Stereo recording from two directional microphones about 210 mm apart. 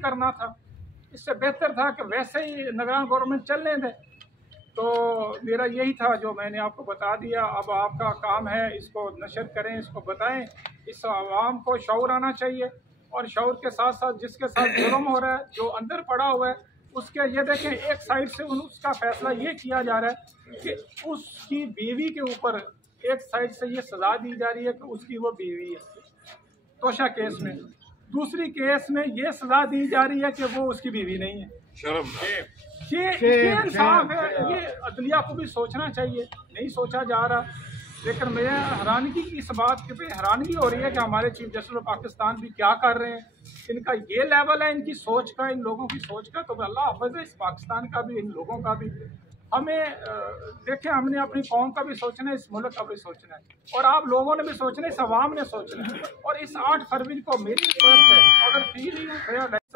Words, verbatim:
करना था। इससे बेहतर था कि वैसे ही निगरान गवर्नमेंट चलने दें। तो मेरा यही था जो मैंने आपको बता दिया। अब आपका काम है इसको नशर करें, इसको बताएं। इस आवाम को शऊर आना चाहिए और शऊर के साथ साथ जिसके साथ जुर्म हो रहा है, जो अंदर पड़ा हुआ है, उसके ये देखें एक साइड से उसका फैसला ये किया जा रहा है कि उसकी बीवी के ऊपर एक साइड से ये सज़ा दी जा रही है कि उसकी वो बीवी है तोशा केस में, दूसरी केस में ये सज़ा दी जा रही है कि वो उसकी बीवी नहीं है। शर्म ये ये इंसाफ है। ये अदलिया को भी सोचना चाहिए, नहीं सोचा जा रहा। लेकिन मैं हैरानगी की इस बात के पे हैरानगी हो रही है कि हमारे चीफ जस्टिस ऑफ पाकिस्तान भी क्या कर रहे हैं। इनका ये लेवल है इनकी सोच का, इन लोगों की सोच का। तो अल्लाह हाफ़िज़ है इस पाकिस्तान का भी, इन लोगों का भी। हमें देखें, हमने अपनी कौम का भी सोचना है, इस मुल्क का भी सोचना है, और आप लोगों ने भी सोचना है, इस अवाम ने सोचना है। और इस आठ फरवरी को मेरी रिक्वेस्ट है, अगर फील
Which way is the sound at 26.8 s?
10° right (ahead or behind).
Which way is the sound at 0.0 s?
10° right (ahead or behind).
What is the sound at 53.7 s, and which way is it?
Speech, 10° right (ahead or behind).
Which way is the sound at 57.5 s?
50° left (ahead or behind).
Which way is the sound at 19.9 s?
10° right (ahead or behind).